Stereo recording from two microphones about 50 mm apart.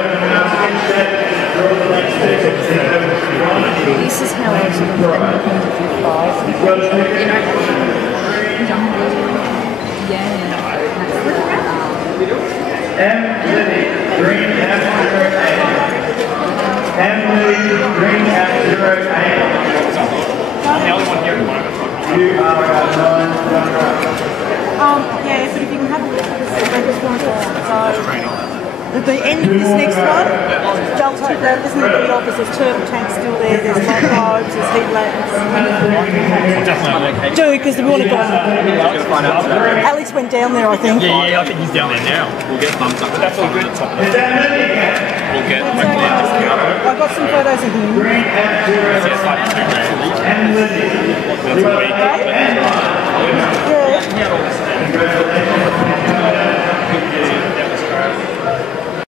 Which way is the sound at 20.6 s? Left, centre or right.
Centre.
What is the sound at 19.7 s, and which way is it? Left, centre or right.
Chatter, centre.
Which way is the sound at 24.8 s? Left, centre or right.
Right.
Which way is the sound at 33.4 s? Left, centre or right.
Centre.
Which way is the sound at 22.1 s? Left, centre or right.
Centre.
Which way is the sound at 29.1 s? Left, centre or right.
Centre.